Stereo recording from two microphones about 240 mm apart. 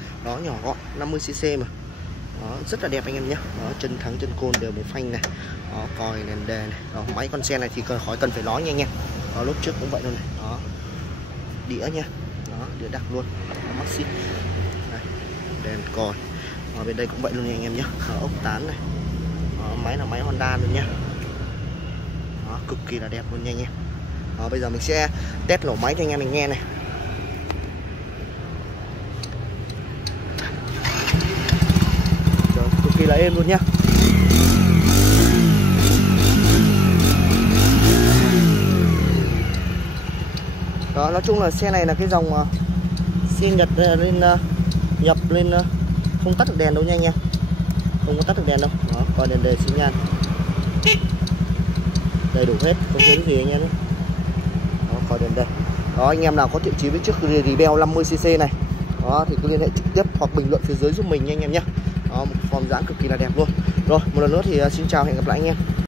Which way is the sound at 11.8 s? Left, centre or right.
Centre.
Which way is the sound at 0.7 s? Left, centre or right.
Centre.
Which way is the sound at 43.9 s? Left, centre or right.
Right.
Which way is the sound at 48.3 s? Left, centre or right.
Right.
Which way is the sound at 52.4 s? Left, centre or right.
Centre.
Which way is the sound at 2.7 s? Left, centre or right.
Centre.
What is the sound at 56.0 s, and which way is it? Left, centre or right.
Speech, centre.